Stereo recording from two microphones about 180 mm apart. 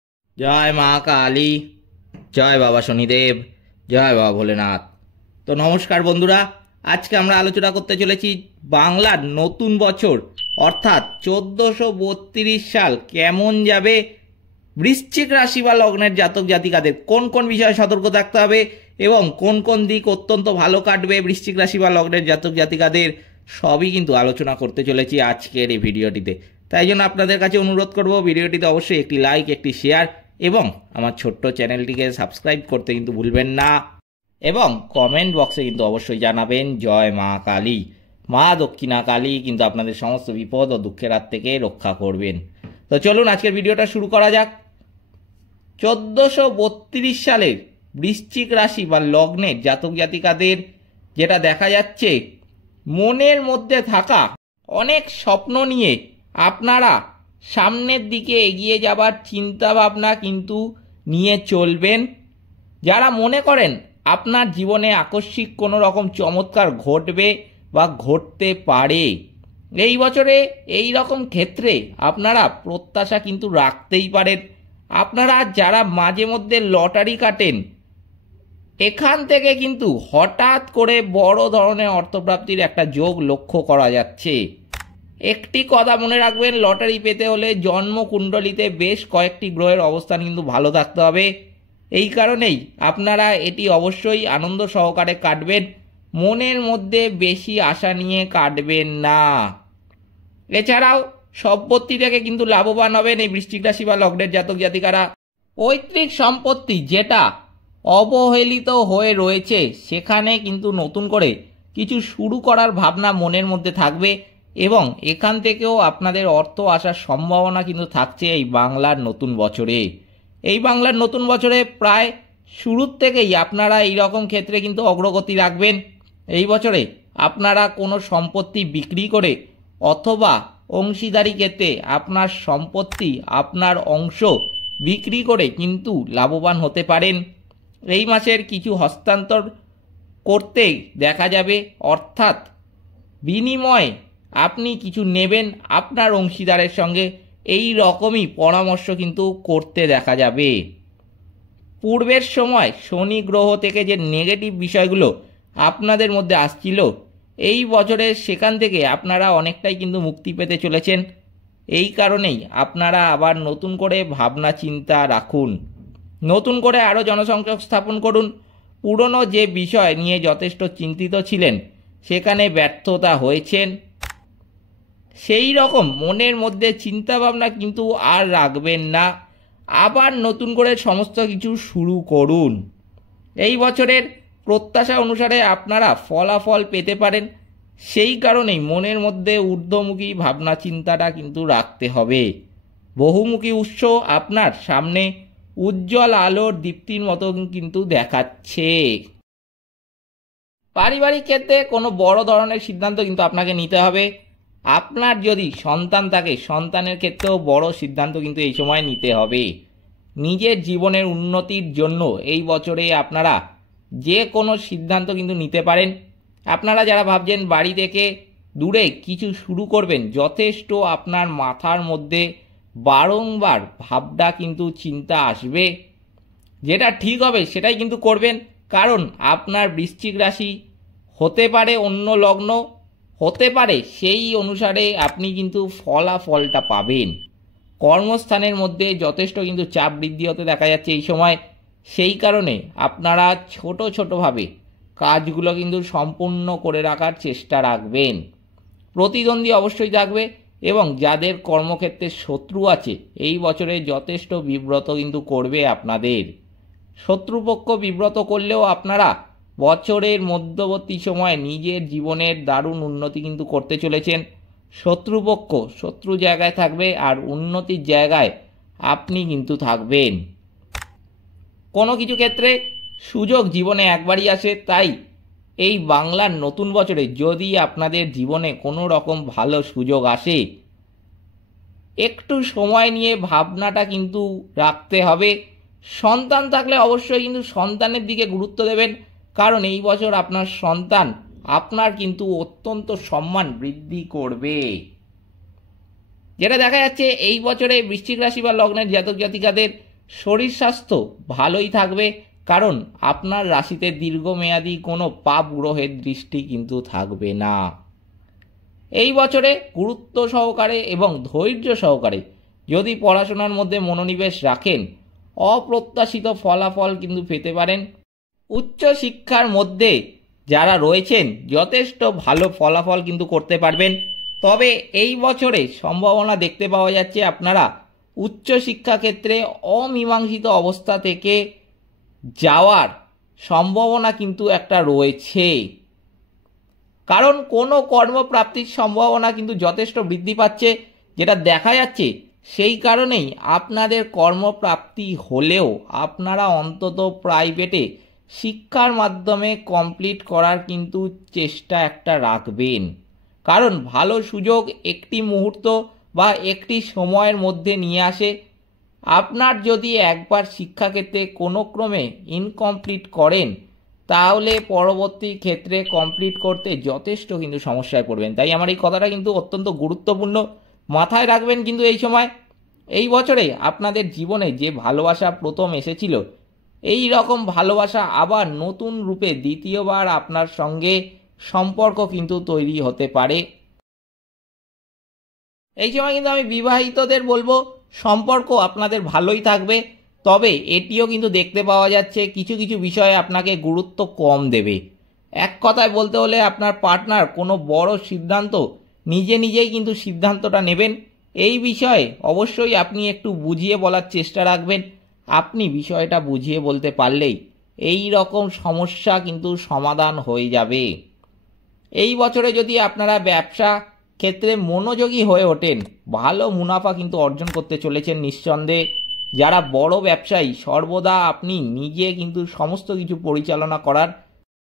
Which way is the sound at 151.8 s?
40° left (ahead or behind).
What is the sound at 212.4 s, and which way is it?
A man's voice, 35° left (ahead or behind).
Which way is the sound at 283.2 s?
30° left (ahead or behind).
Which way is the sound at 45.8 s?
40° left (ahead or behind).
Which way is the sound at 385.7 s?
30° left (ahead or behind).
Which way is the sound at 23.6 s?
65° left (ahead or behind).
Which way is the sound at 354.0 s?
30° left (ahead or behind).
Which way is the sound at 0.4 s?
50° left (ahead or behind).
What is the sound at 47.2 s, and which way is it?
Speech, 40° left (ahead or behind).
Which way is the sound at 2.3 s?
75° left (ahead or behind).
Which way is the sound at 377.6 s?
30° left (ahead or behind).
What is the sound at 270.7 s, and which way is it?
Single-lens reflex camera, centre (ahead or behind).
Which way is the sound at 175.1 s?
40° left (ahead or behind).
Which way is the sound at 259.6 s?
30° left (ahead or behind).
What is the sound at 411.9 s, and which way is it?
Speech, 30° left (ahead or behind).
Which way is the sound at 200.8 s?
35° left (ahead or behind).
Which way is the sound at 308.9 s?
35° left (ahead or behind).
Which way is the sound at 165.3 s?
40° left (ahead or behind).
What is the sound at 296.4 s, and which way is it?
A man's voice, 40° left (ahead or behind).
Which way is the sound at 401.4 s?
35° left (ahead or behind).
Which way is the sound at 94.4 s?
35° left (ahead or behind).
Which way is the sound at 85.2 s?
45° left (ahead or behind).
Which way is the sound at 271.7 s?
35° left (ahead or behind).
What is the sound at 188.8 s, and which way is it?
Speech, 40° left (ahead or behind).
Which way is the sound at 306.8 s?
40° left (ahead or behind).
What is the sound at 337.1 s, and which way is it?
A man's voice, 30° left (ahead or behind).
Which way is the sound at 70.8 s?
30° left (ahead or behind).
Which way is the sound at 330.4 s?
30° left (ahead or behind).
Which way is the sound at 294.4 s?
15° left (ahead or behind).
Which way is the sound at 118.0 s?
35° left (ahead or behind).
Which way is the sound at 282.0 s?
35° left (ahead or behind).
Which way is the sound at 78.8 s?
40° left (ahead or behind).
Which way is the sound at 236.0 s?
35° left (ahead or behind).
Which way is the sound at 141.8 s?
40° left (ahead or behind).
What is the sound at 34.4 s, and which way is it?
Speech, 40° left (ahead or behind).